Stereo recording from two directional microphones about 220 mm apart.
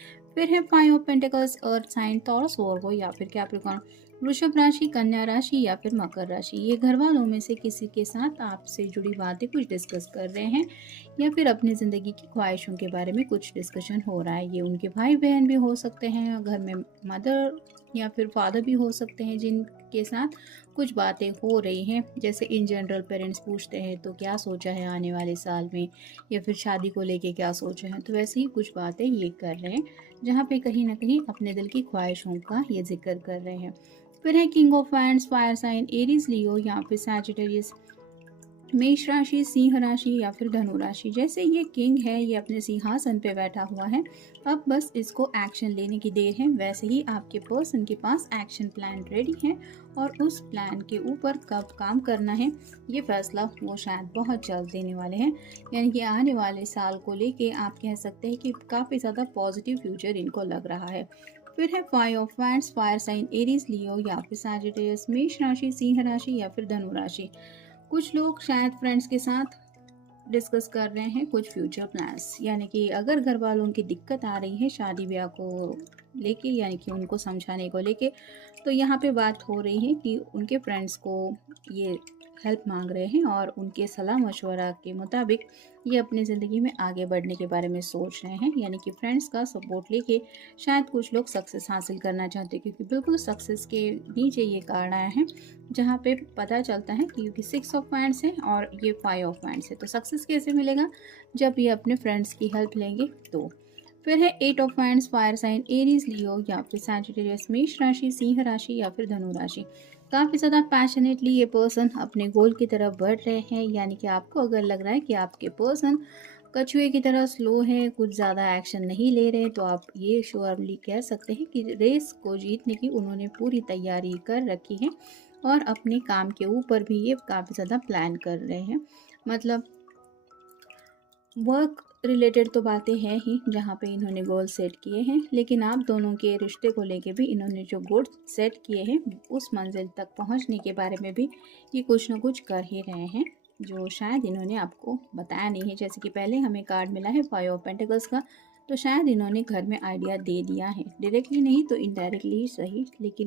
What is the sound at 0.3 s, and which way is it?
A woman's voice, 45° right (ahead or behind).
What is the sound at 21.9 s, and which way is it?
Speech, 40° right (ahead or behind).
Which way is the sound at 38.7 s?
45° right (ahead or behind).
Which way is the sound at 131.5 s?
40° right (ahead or behind).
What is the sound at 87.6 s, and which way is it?
Speech, 40° right (ahead or behind).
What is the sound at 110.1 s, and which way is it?
Speech, 40° right (ahead or behind).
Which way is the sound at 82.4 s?
45° right (ahead or behind).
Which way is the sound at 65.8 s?
40° right (ahead or behind).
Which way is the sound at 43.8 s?
45° right (ahead or behind).